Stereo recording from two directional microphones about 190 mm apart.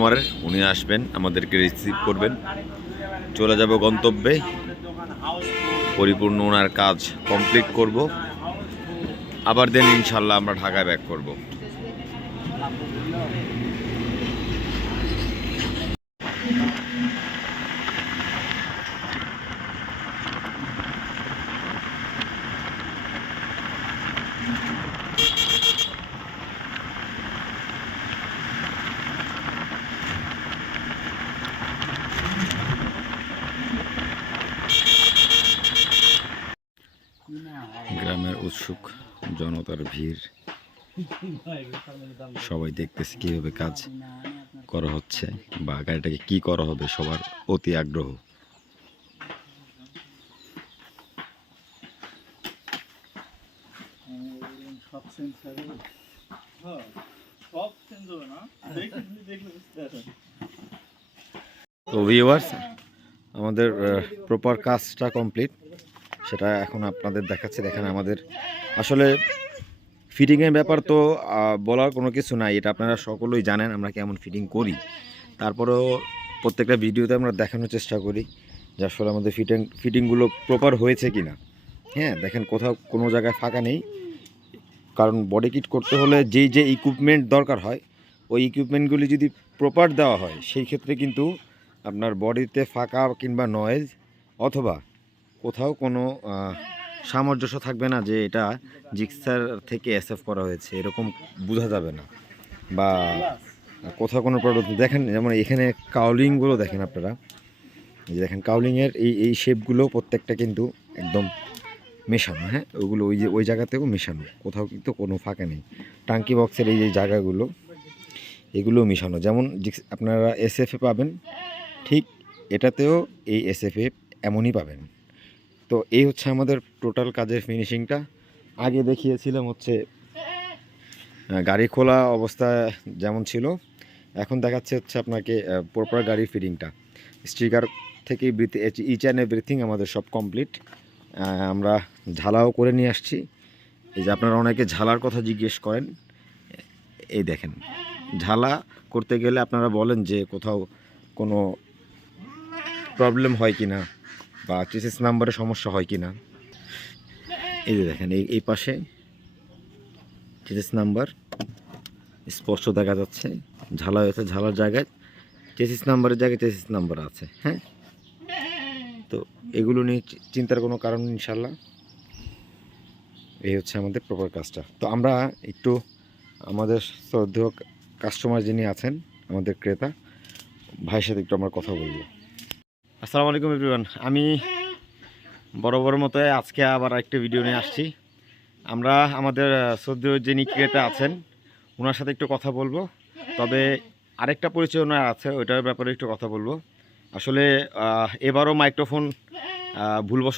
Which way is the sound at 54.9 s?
15° left (ahead or behind).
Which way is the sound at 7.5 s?
15° right (ahead or behind).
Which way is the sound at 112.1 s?
5° left (ahead or behind).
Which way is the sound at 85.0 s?
5° left (ahead or behind).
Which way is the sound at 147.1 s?
Centre (ahead or behind).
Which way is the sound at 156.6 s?
Centre (ahead or behind).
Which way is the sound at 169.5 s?
Centre (ahead or behind).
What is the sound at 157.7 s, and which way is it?
Speech, centre (ahead or behind).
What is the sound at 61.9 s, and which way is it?
Speech, centre (ahead or behind).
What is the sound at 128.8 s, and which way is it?
Speech, 20° right (ahead or behind).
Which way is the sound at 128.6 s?
5° right (ahead or behind).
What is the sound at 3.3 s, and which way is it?
Speech, centre (ahead or behind).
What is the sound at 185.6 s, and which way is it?
Speech, centre (ahead or behind).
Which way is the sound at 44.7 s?
15° left (ahead or behind).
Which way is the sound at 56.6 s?
25° left (ahead or behind).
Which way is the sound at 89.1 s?
Centre (ahead or behind).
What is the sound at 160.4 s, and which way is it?
Speech, 5° right (ahead or behind).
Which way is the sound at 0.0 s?
Centre (ahead or behind).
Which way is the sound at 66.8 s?
Centre (ahead or behind).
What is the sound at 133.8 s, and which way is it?
Speech, centre (ahead or behind).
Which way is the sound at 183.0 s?
Centre (ahead or behind).